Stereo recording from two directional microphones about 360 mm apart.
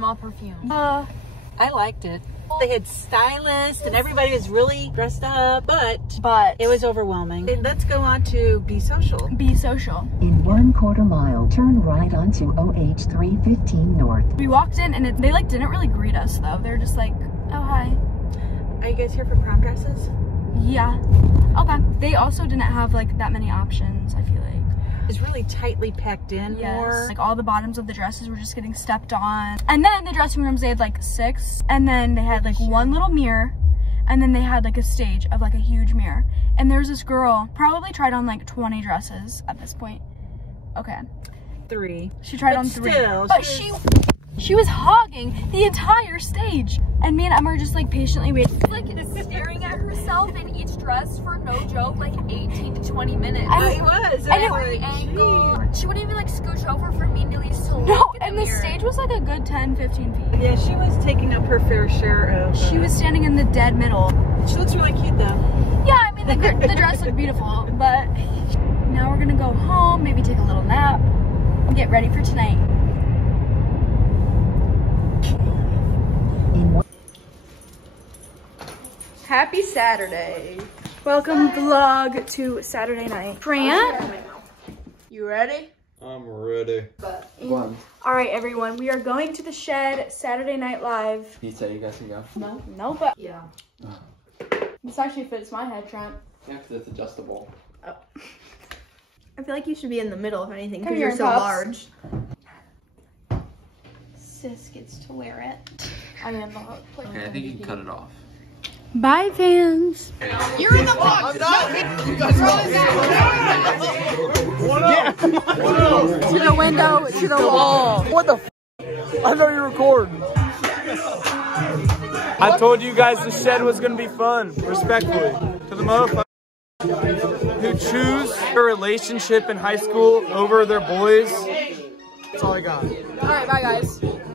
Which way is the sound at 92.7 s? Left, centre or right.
Centre.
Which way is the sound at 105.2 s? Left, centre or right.
Left.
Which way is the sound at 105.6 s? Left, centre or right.
Centre.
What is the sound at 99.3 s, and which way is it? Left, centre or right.
A woman's voice, centre.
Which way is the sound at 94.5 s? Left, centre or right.
Centre.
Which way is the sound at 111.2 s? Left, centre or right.
Centre.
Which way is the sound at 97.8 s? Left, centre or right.
Centre.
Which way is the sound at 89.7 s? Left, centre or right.
Centre.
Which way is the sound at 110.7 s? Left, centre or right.
Left.